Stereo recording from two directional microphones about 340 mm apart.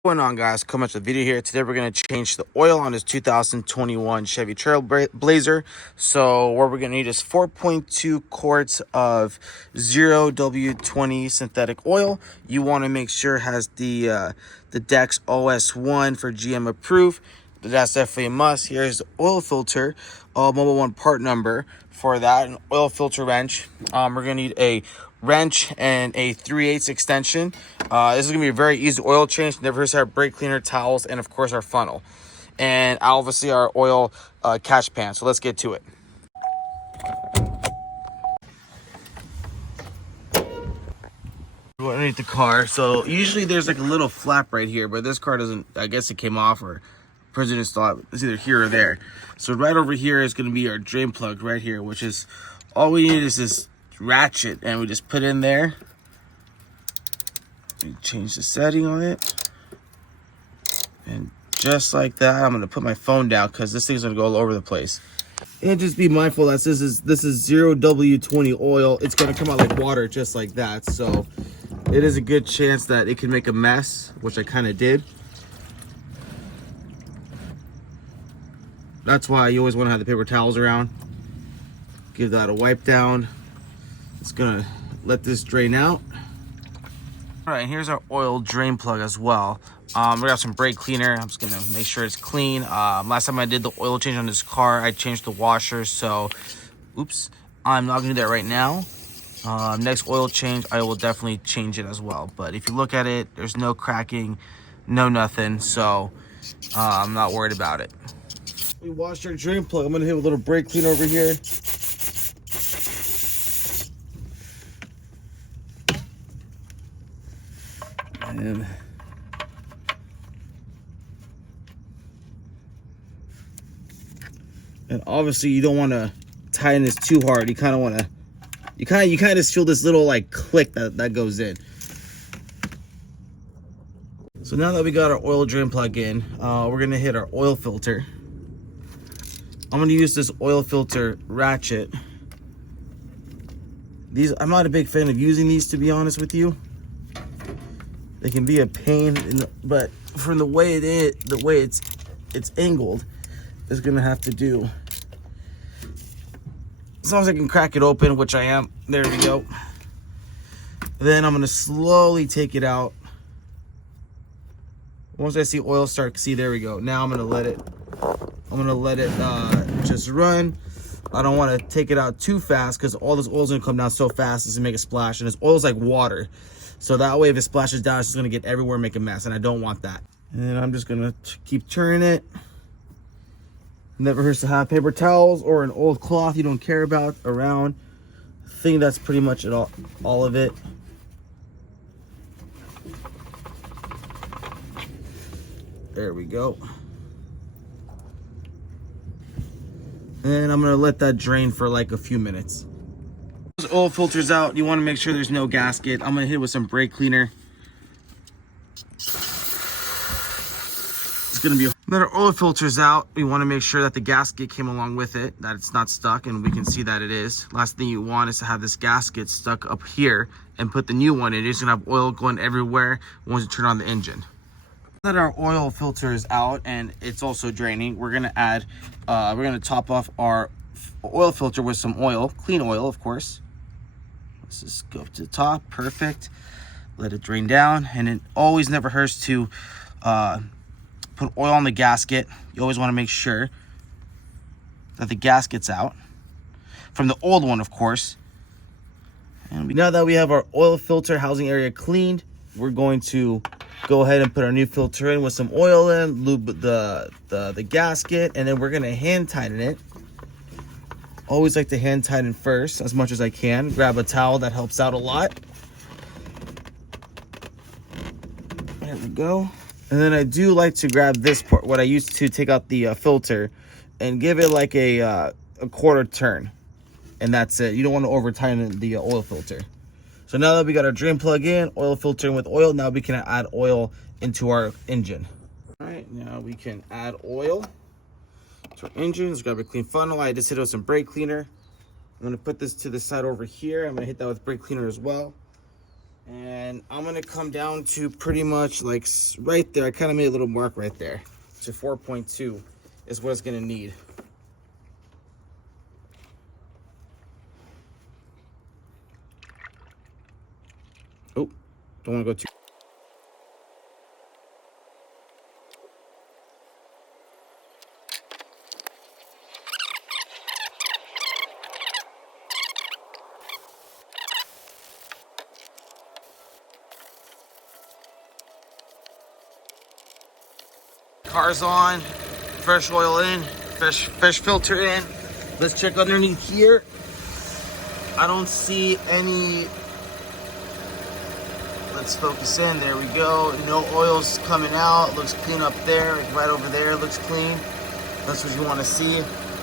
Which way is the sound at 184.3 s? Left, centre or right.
Centre.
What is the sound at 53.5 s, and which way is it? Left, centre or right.
Speech, centre.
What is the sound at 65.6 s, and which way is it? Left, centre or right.
Speech, centre.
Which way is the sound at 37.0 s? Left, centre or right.
Centre.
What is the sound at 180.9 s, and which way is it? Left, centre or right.
Speech, centre.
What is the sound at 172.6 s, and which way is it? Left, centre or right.
Speech, centre.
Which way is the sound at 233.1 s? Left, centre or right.
Centre.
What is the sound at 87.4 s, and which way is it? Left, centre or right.
Speech, centre.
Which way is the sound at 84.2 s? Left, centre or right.
Right.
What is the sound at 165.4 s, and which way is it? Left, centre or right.
Speech, centre.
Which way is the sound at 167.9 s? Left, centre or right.
Centre.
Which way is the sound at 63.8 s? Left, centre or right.
Centre.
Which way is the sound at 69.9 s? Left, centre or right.
Centre.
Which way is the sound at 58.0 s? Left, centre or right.
Centre.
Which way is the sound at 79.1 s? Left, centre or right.
Right.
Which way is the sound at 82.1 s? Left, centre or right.
Right.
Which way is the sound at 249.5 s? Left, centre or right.
Centre.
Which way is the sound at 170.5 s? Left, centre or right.
Centre.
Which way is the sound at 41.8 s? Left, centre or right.
Centre.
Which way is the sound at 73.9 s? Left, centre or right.
Right.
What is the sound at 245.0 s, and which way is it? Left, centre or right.
Speech, centre.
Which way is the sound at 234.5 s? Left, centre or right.
Centre.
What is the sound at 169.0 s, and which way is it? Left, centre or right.
Speech, centre.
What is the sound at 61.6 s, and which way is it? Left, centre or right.
Speech, centre.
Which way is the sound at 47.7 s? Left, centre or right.
Centre.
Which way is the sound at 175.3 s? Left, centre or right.
Centre.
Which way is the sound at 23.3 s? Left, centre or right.
Centre.